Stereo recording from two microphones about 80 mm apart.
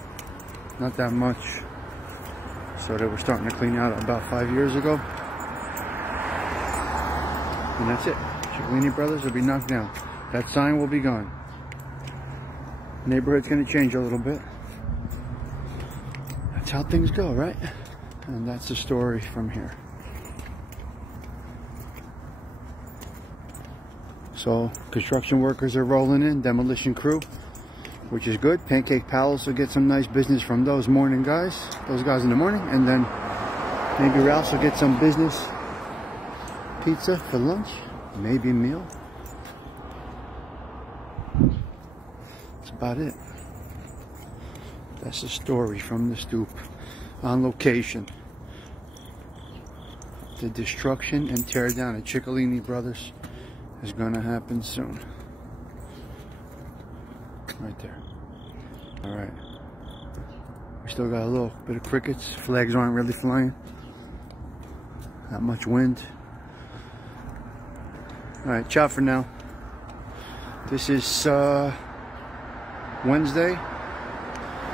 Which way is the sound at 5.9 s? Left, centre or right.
Right.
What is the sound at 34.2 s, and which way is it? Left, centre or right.
Speech, left.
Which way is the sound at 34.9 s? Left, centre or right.
Left.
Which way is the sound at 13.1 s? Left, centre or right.
Left.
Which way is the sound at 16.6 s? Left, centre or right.
Left.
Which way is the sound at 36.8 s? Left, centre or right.
Left.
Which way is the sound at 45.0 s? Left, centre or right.
Centre.